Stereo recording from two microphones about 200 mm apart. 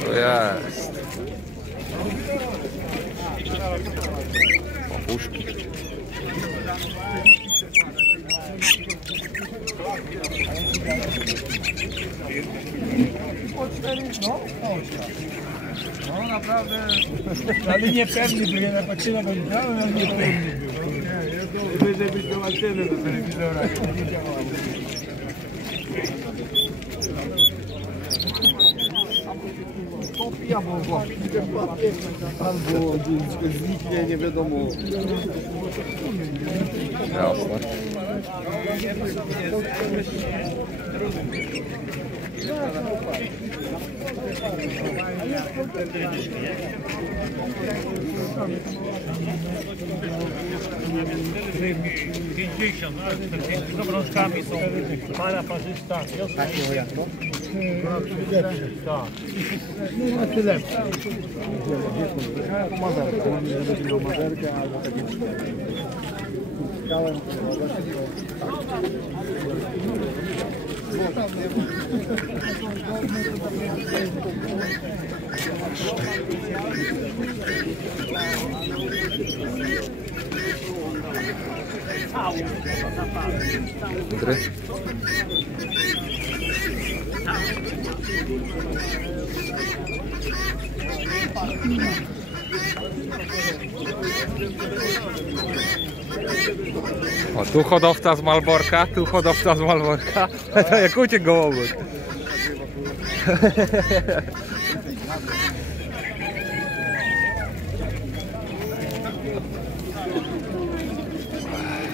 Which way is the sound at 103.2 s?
20° right (ahead or behind).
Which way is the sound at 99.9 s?
15° right (ahead or behind).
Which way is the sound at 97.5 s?
5° right (ahead or behind).